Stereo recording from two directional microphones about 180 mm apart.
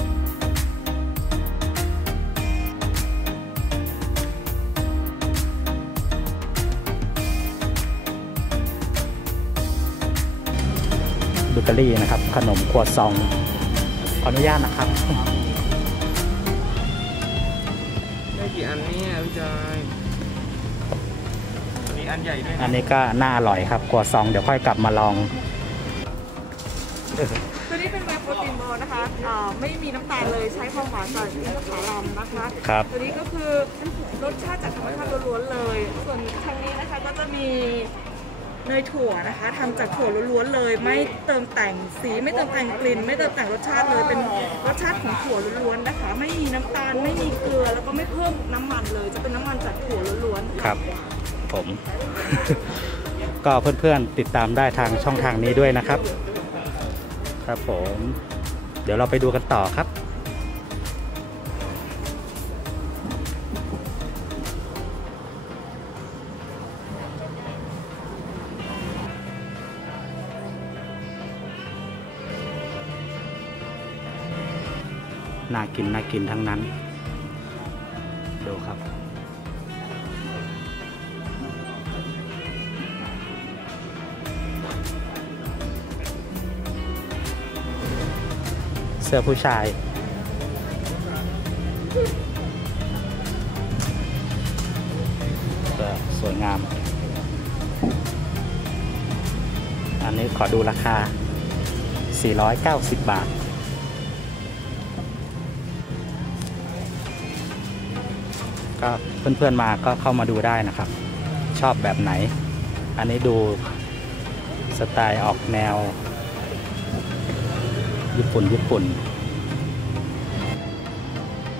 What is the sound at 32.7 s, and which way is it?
Speech, centre (ahead or behind).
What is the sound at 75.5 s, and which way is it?
Speech, 5° left (ahead or behind).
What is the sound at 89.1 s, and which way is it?
Speech, 15° left (ahead or behind).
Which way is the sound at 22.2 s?
5° left (ahead or behind).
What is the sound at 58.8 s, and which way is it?
Speech, centre (ahead or behind).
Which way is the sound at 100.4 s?
10° left (ahead or behind).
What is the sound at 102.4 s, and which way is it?
Speech, 15° left (ahead or behind).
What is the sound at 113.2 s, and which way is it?
Speech, 5° left (ahead or behind).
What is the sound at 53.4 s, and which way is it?
Speech, centre (ahead or behind).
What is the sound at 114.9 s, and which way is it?
Speech, 10° left (ahead or behind).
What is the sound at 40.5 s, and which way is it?
A woman's voice, 90° right.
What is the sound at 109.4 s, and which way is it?
Speech, 10° left (ahead or behind).